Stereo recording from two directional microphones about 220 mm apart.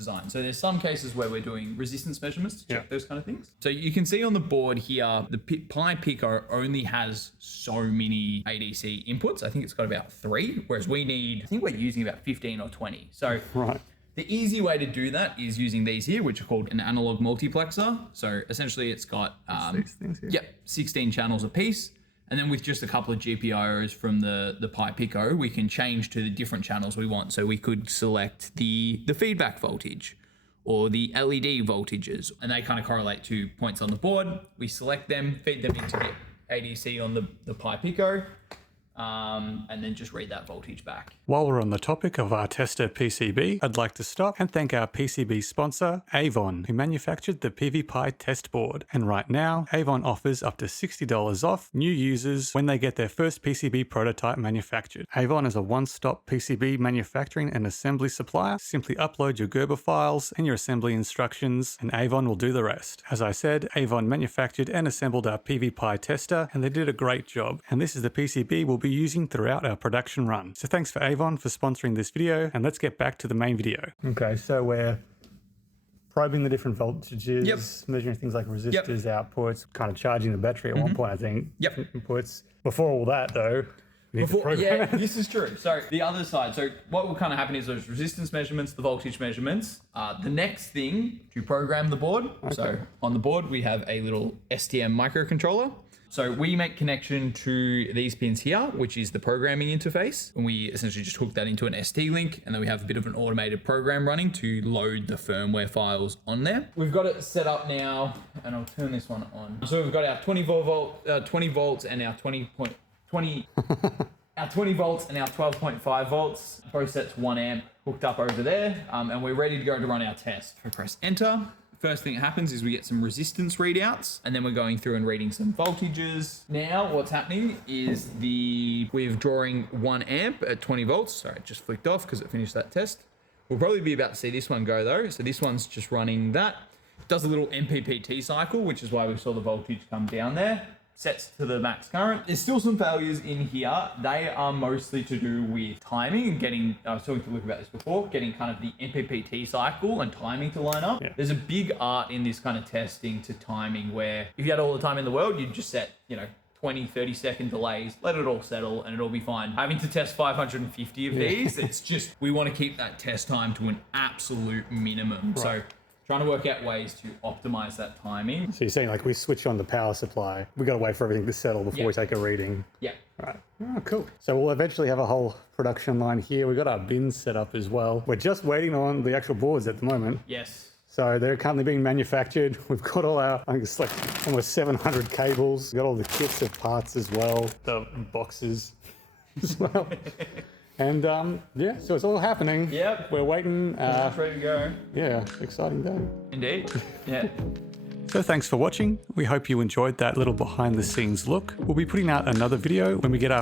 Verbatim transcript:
design. So there's some cases where we're doing resistance measurements to check yeah. those kind of things. So you can see on the board here, the Pi Pico only has so many A D C inputs. I think it's got about three, whereas we need, I think we're using about fifteen or twenty. So right. the easy way to do that is using these here, which are called an analog multiplexer. So essentially it's got um, Six things here. Yep, sixteen channels a piece. And then with just a couple of G P I Os from the, the Pi Pico, we can change to the different channels we want. So we could select the, the feedback voltage or the L E D voltages, and they kind of correlate to points on the board. We select them, feed them into the A D C on the, the Pi Pico, um, and then just read that voltage back. While we're on the topic of our tester P C B, I'd like to stop and thank our P C B sponsor, Avon, who manufactured the PeeVee test board. And right now, Avon offers up to sixty dollars off new users when they get their first P C B prototype manufactured. Avon is a one-stop P C B manufacturing and assembly supplier. Simply upload your Gerber files and your assembly instructions, and Avon will do the rest. As I said, Avon manufactured and assembled our PeeVee tester, and they did a great job. And this is the P C B we'll be using throughout our production run. So thanks for Avon for sponsoring this video, and let's get back to the main video. Okay, so we're probing the different voltages, yep. measuring things like resistors, yep. outputs, kind of charging the battery at mm-hmm. one point, I think. Yep. Inputs. Before all that though, Before, yeah, this is true. So the other side, so what will kind of happen is those resistance measurements, the voltage measurements. Uh, the next thing to program the board. Okay. So on the board, we have a little S T M microcontroller. So we make connection to these pins here, which is the programming interface. And we essentially just hook that into an S T link, and then we have a bit of an automated program running to load the firmware files on there. We've got it set up now, and I'll turn this one on. So we've got our twenty-four volt, uh, twenty volts and our twenty point twenty, our twenty volts and our twelve point five volts, both set to one amp hooked up over there. Um, and we're ready to go to run our test. If I press enter, first thing that happens is we get some resistance readouts, and then we're going through and reading some voltages. Now what's happening is the we're drawing one amp at twenty volts. Sorry, it just flicked off because it finished that test. We'll probably be about to see this one go though. So this one's just running that. It does a little M P P T cycle, which is why we saw the voltage come down there. Sets to the max current. There's still some failures in here. They are mostly to do with timing and getting, I was talking to Luke about this before, getting kind of the M P P T cycle and timing to line up. Yeah. There's a big art in this kind of testing to timing where if you had all the time in the world, you'd just set, you know, twenty, thirty second delays, let it all settle and it'll be fine. Having to test five hundred fifty of yeah. these, it's just, we want to keep that test time to an absolute minimum. Right. So trying to work out ways to optimize that timing. So you're saying like we switch on the power supply, we got to wait for everything to settle before yeah. we take a reading. Yeah. Right. Oh, cool. So we'll eventually have a whole production line here. We've got our bins set up as well. We're just waiting on the actual boards at the moment. Yes. So they're currently being manufactured. We've got all our, I think it's like almost seven hundred cables. We've got all the kits of parts as well, the boxes as well. And um, yeah, so it's all happening. Yep. We're waiting. Uh, ready to go. Yeah, exciting day. Indeed. Yeah. So thanks for watching. We hope you enjoyed that little behind the scenes look. We'll be putting out another video when we get our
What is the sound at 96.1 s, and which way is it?
Speech, centre (ahead or behind).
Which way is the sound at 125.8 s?
20° right (ahead or behind).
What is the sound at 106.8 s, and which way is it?
Speech, 25° right (ahead or behind).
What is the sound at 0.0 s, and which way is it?
Speech, 40° right (ahead or behind).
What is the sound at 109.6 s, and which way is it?
Speech, 25° right (ahead or behind).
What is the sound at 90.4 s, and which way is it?
Speech, centre (ahead or behind).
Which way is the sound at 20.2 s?
45° right (ahead or behind).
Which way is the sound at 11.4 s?
15° right (ahead or behind).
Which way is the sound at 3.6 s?
45° right (ahead or behind).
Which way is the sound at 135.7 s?
45° right (ahead or behind).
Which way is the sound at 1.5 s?
Centre (ahead or behind).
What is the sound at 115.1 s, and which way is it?
Speech, 10° right (ahead or behind).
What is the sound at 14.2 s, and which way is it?
Speech, 20° right (ahead or behind).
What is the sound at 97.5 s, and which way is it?
Speech, 25° right (ahead or behind).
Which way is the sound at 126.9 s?
45° right (ahead or behind).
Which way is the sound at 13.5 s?
15° left (ahead or behind).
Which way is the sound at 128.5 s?
50° right (ahead or behind).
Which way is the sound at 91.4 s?
15° right (ahead or behind).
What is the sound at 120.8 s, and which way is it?
Speech, 50° right (ahead or behind).